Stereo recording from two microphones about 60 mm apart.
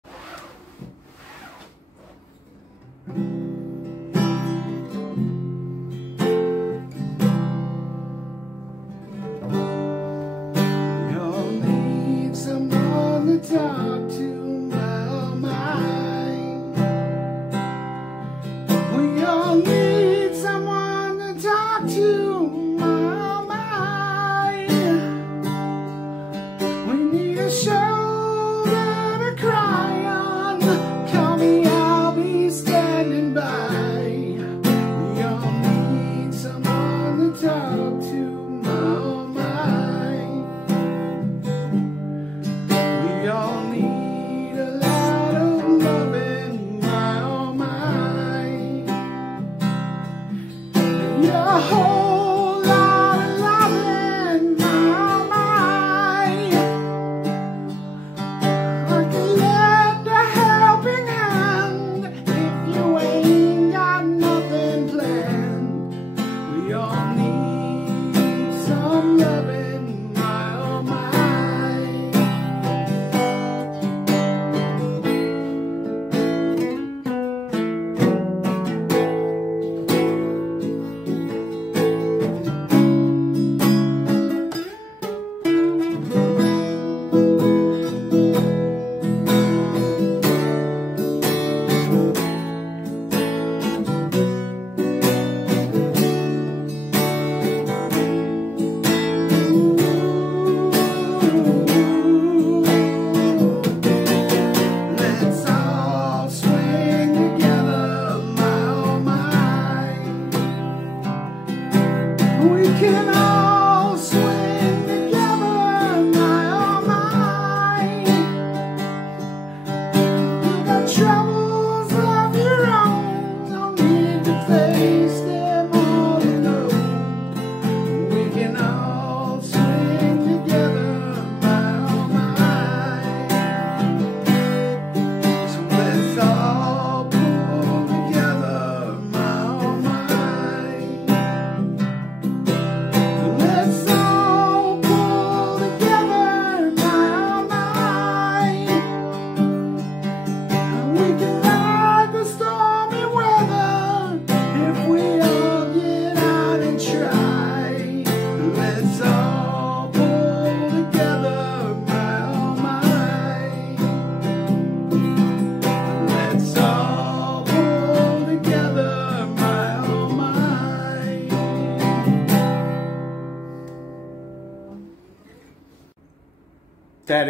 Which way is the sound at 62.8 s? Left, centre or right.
Left.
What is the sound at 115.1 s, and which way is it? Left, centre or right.
Music, left.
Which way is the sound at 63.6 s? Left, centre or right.
Centre.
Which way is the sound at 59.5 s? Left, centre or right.
Centre.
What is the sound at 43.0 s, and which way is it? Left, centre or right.
Music, centre.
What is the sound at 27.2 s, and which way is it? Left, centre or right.
Music, left.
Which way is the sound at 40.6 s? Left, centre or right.
Right.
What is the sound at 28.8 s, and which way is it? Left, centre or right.
Music, centre.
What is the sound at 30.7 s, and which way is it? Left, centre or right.
Music, centre.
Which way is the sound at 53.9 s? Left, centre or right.
Left.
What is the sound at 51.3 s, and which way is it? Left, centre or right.
Music, left.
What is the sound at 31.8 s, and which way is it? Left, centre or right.
Music, left.